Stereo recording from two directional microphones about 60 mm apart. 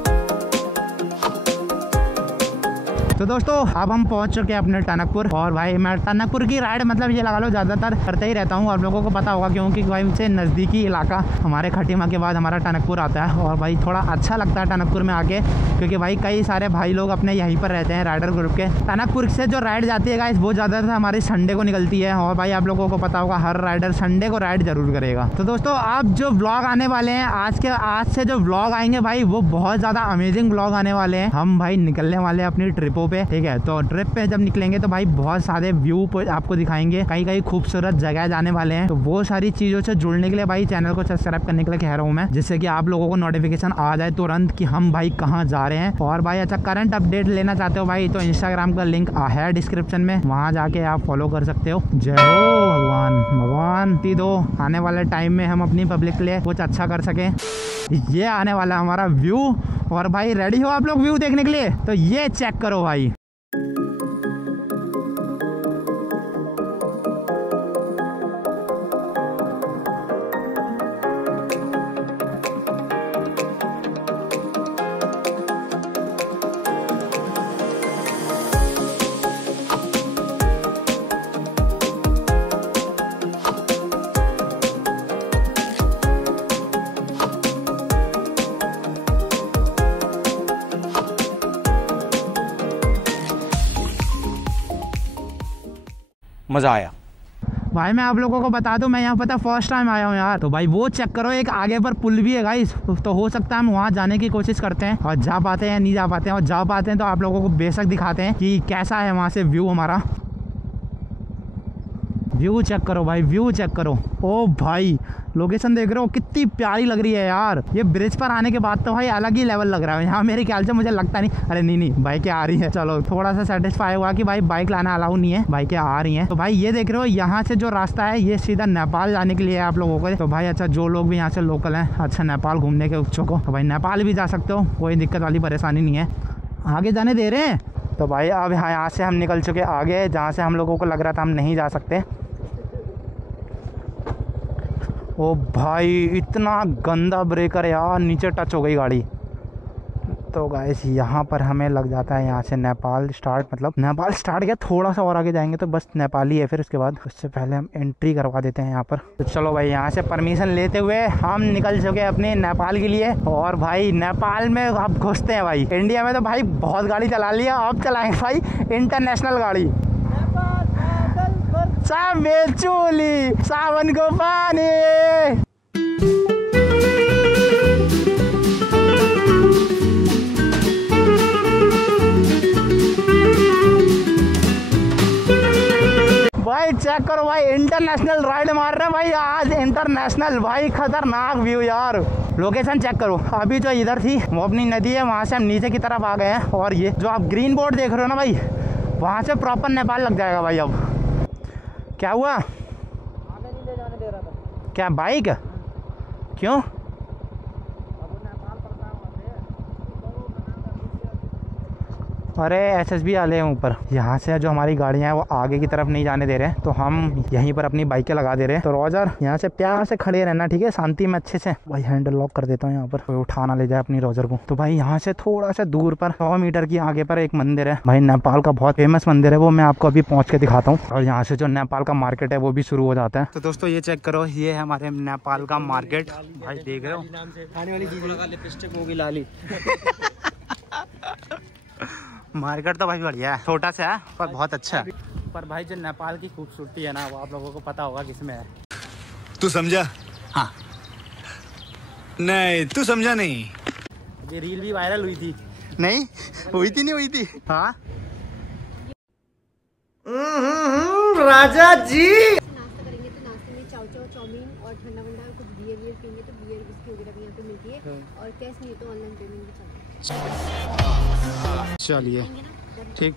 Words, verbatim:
तो दोस्तों अब हम पहुंच चुके हैं अपने टनकपुर। और भाई मैं टनकपुर की राइड मतलब ये लगा लो ज़्यादातर करते ही रहता हूँ, आप लोगों को पता होगा क्योंकि भाई से नज़दीकी इलाका हमारे खटीमा के बाद हमारा टनकपुर आता है। और भाई थोड़ा अच्छा लगता है टनकपुर में आके, क्योंकि भाई कई सारे भाई लोग अपने यहीं पर रहते हैं राइडर ग्रुप के। टनकपुर से जो राइड जाती है गाइस वो ज़्यादातर हमारी संडे को निकलती है। और भाई आप लोगों को पता होगा हर राइडर संडे को राइड जरूर करेगा। तो दोस्तों अब जो ब्लॉग आने वाले हैं आज के आज से जो ब्लॉग आएंगे भाई वो बहुत ज़्यादा अमेजिंग ब्लॉग आने वाले हैं। हम भाई निकलने वाले हैं अपनी ट्रिपों पे, ठीक है। तो ट्रिप पे जब निकलेंगे तो भाई बहुत सारे व्यू आपको दिखाएंगे, कई कई खूबसूरत जगह जाने वाले हैं। तो वो सारी चीजों से जुड़ने के लिए भाई चैनल को सब्सक्राइब करने के लिए कह रहा हूँ मैं, जिससे कि आप लोगों को नोटिफिकेशन आ जाए तुरंत कि हम भाई कहाँ जा रहे हैं। और भाई अच्छा करंट अपडेट लेना चाहते हो भाई तो इंस्टाग्राम का लिंक है डिस्क्रिप्शन में, वहाँ जाके आप फॉलो कर सकते हो। जय हो भगवान, भगवान ती दो आने वाले टाइम में हम अपनी पब्लिक के लिए कुछ अच्छा कर सके। ये आने वाला हमारा व्यू। और भाई रेडी हो आप लोग व्यू देखने के लिए? तो ये चेक करो भाई। मजा आया भाई। मैं आप लोगों को बता दूं मैं यहाँ पता फर्स्ट टाइम आया हूँ यार। तो भाई वो चेक करो, एक आगे पर पुल भी है गाइस, तो हो सकता है हम वहाँ जाने की कोशिश करते हैं और जा पाते हैं या नहीं जा पाते हैं। और जा पाते हैं तो आप लोगों को बेशक दिखाते हैं कि कैसा है वहाँ से व्यू। हमारा व्यू चेक करो भाई, व्यू चेक करो। ओ भाई लोकेशन देख रहे हो कितनी प्यारी लग रही है यार। ये ब्रिज पर आने के बाद तो भाई अलग ही लेवल लग रहा है यहाँ मेरे ख्याल से। मुझे लगता नहीं, अरे नहीं नहीं बाइकें आ रही है। चलो थोड़ा सा सेटिस्फाई हुआ कि भाई बाइक लाना अलाउ नहीं है, बाइकें आ रही हैं। तो भाई ये देख रहे हो यहाँ से जो रास्ता है ये सीधा नेपाल जाने के लिए है आप लोगों को। तो भाई अच्छा जो लोग भी यहाँ से लोकल हैं, अच्छा नेपाल घूमने के इच्छुक हो तो भाई नेपाल भी जा सकते हो, कोई दिक्कत वाली परेशानी नहीं है। आगे जाने दे रहे हैं। तो भाई अब यहाँ से हम निकल चुके आगे, जहाँ से हम लोगों को लग रहा था हम नहीं जा सकते। ओ भाई इतना गंदा ब्रेकर यार, नीचे टच हो गई गाड़ी। तो गाइस यहाँ पर हमें लग जाता है यहाँ से नेपाल स्टार्ट, मतलब नेपाल स्टार्ट गया, थोड़ा सा और आगे जाएंगे तो बस नेपाल ही है। फिर उसके बाद उससे पहले हम एंट्री करवा देते हैं यहाँ पर। तो चलो भाई यहाँ से परमिशन लेते हुए हम निकल चुके हैं अपने नेपाल के लिए। और भाई नेपाल में अब घुसते हैं भाई। इंडिया में तो भाई बहुत गाड़ी चला लिया, अब चलाएंगे भाई इंटरनेशनल गाड़ी। चोली सावन को पानी। भाई चेक करो भाई इंटरनेशनल राइड मार रहे हैं भाई आज, इंटरनेशनल भाई खतरनाक व्यू यार। लोकेशन चेक करो, अभी जो इधर थी वो अपनी नदी है, वहाँ से हम नीचे की तरफ आ गए हैं। और ये जो आप ग्रीन बोर्ड देख रहे हो ना भाई, वहाँ से प्रॉपर नेपाल लग जाएगा भाई। अब क्या हुआ? आगे नहीं ले जाने दे रहा था। क्या बाइक? क्यों? अब नेपाल पड़ता है। अरे एसएसबी वाले हैं ऊपर। यहाँ से जो हमारी गाड़ियाँ हैं वो आगे की तरफ नहीं जाने दे रहे हैं, तो हम यहीं पर अपनी बाइकें लगा दे रहे हैं। तो रोजर यहाँ से प्यार से खड़े रहना, ठीक है, शांति में अच्छे से। भाई हैंडल लॉक कर देता हूँ यहाँ पर, कोई उठा ना ले जाए अपनी रोजर को। तो भाई यहाँ से थोड़ा सा दूर पर सौ मीटर की आगे पर एक मंदिर है भाई, नेपाल का बहुत फेमस मंदिर है, वो मैं आपको अभी पहुँच के दिखाता हूँ। और यहाँ से जो नेपाल का मार्केट है वो भी शुरू हो जाता है। तो दोस्तों ये चेक करो, ये है हमारे नेपाल का मार्केट भाई, देख रहे हो खाने वाली चीज लगा, लिपस्टिक होगी लाली। मार्केट तो भाई बढ़िया है, छोटा सा है पर बहुत अच्छा है। पर भाई जो नेपाल की खूबसूरती है ना वो आप लोगों को पता होगा किसमें है। तू समझा? हाँ नहीं तू समझा नहीं। ये रील भी वायरल हुई थी। नहीं हुई थी, नहीं हुई थी। हाँ राजा जी नाश्ता करेंगे तो नाश्ते में चाव चाव चाउमीन और ठंडा वंडा, कुछ बियर बियर पीएंगे तो बियर विस्की वगैरह भी यहाँ पे मिलती है। और कैश नहीं तो ऑनलाइन पेमेंट भी चलता है। चलिए ठीक।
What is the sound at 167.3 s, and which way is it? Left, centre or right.
Speech, left.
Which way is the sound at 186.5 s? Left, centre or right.
Left.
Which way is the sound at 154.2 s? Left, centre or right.
Left.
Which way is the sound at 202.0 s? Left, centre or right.
Left.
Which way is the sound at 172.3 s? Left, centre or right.
Left.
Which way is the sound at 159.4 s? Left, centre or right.
Centre.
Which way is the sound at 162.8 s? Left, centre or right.
Left.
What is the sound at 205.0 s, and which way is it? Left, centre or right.
Speech, left.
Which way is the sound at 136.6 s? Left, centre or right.
Left.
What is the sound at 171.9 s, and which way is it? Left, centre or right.
Speech, left.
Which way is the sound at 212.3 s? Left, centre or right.
Left.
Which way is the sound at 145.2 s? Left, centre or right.
Left.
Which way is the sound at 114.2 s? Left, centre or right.
Left.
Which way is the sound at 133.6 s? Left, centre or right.
Left.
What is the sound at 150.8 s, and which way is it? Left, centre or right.
Speech, left.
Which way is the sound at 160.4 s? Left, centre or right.
Left.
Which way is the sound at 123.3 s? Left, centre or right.
Left.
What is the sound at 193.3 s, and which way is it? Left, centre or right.
A man's voice, left.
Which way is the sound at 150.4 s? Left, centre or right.
Centre.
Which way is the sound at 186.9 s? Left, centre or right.
Left.